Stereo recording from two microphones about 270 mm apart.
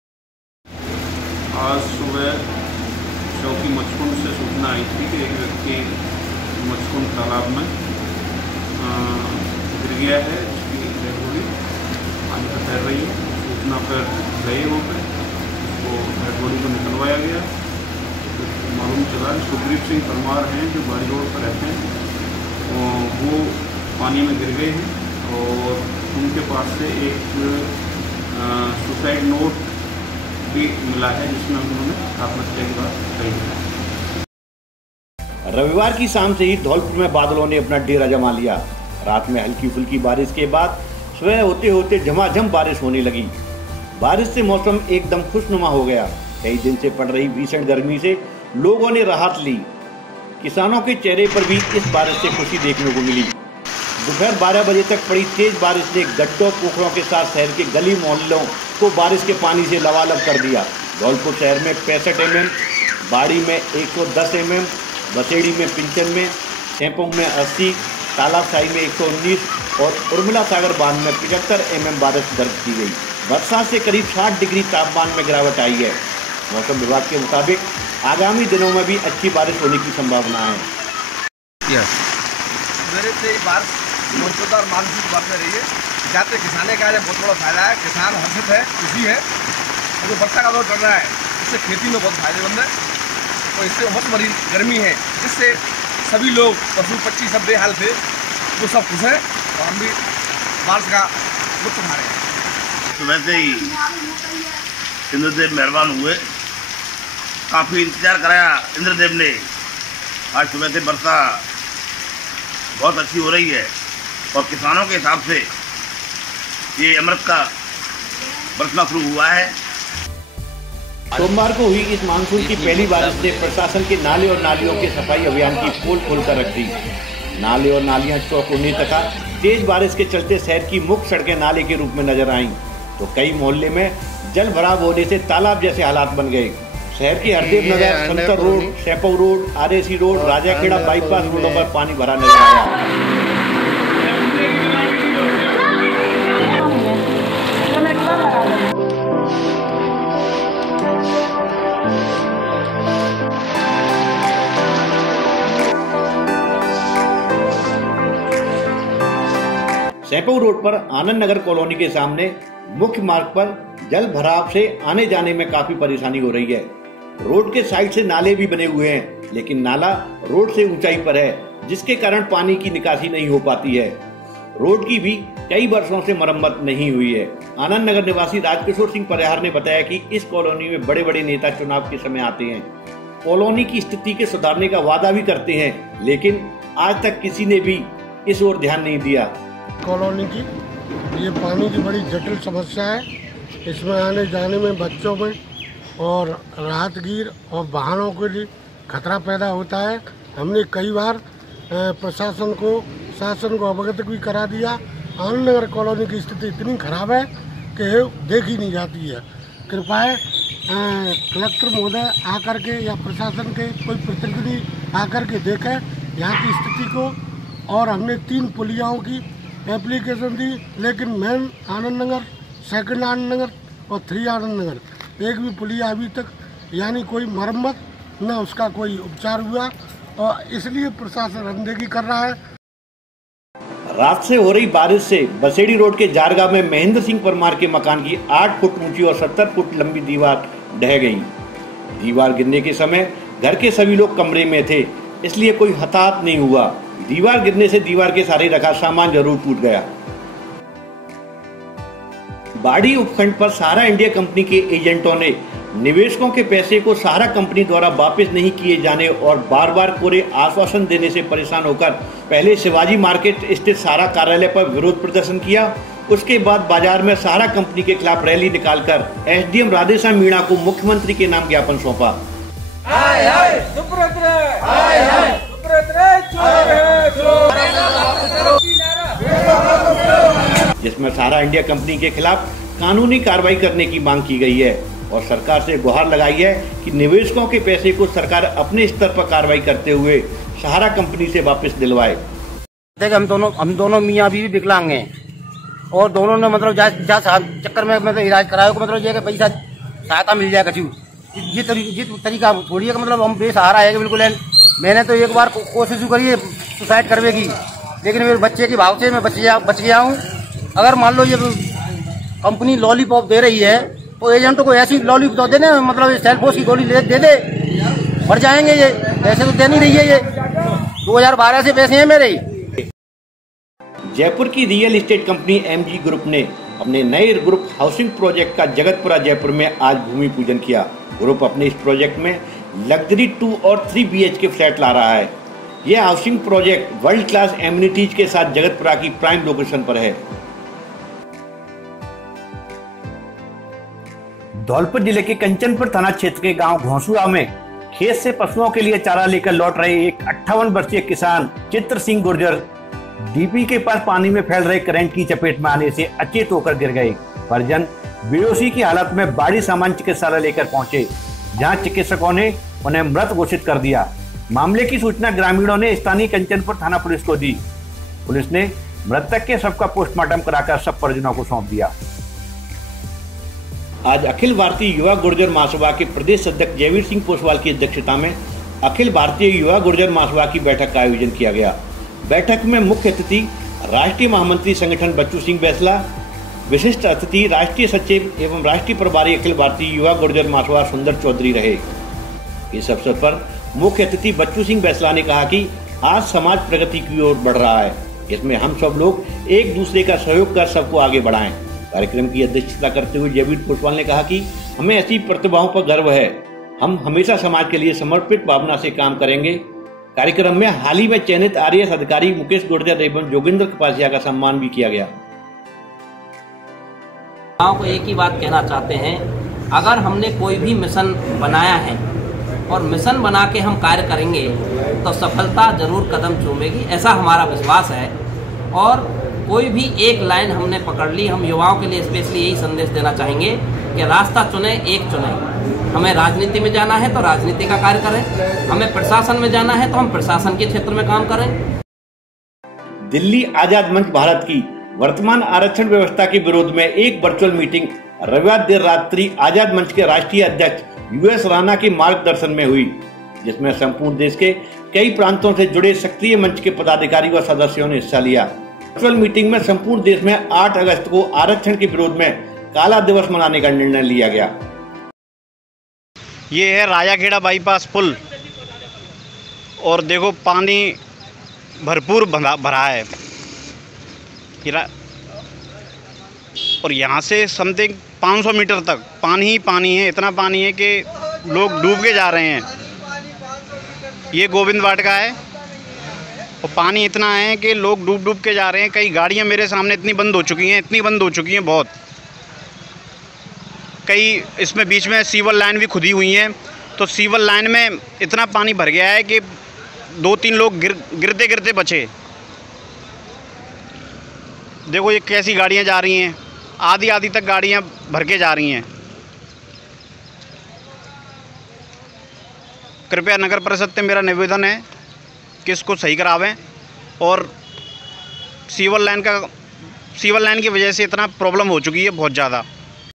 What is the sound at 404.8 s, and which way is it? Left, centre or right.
A man's voice, right.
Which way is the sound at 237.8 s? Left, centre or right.
Right.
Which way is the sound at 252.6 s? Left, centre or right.
Right.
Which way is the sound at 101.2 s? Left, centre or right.
Left.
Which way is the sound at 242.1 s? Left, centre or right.
Right.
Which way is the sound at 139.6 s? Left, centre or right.
Right.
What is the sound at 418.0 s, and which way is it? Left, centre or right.
A man's voice, centre.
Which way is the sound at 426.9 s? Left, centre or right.
Centre.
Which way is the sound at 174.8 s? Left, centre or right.
Right.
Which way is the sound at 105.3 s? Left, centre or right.
Centre.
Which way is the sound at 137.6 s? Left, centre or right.
Centre.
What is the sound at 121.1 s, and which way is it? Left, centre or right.
Speech, centre.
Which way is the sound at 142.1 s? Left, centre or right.
Centre.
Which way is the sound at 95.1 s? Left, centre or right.
Left.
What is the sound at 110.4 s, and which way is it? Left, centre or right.
Speech, centre.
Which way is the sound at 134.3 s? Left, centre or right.
Right.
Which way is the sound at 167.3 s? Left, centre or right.
Right.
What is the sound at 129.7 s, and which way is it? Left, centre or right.
Speech, right.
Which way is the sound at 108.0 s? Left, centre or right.
Centre.